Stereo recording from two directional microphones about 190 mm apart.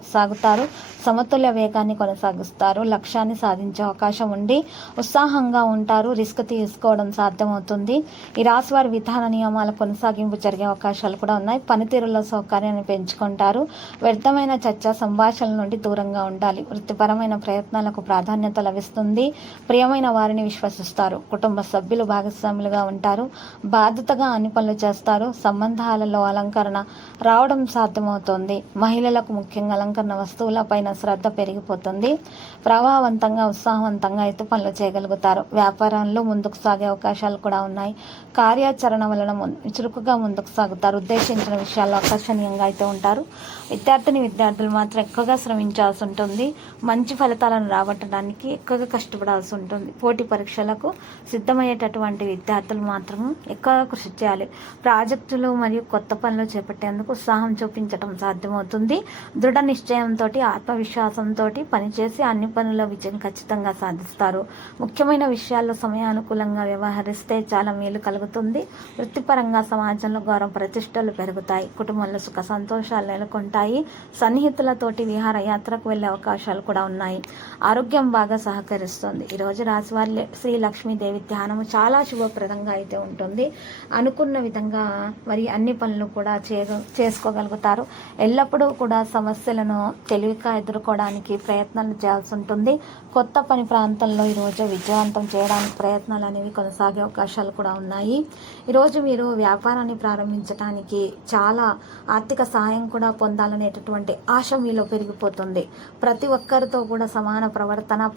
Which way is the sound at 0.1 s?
5° right (ahead or behind).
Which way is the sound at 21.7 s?
5° right (ahead or behind).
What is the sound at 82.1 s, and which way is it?
A woman's voice, 50° right (ahead or behind).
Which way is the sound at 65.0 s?
5° right (ahead or behind).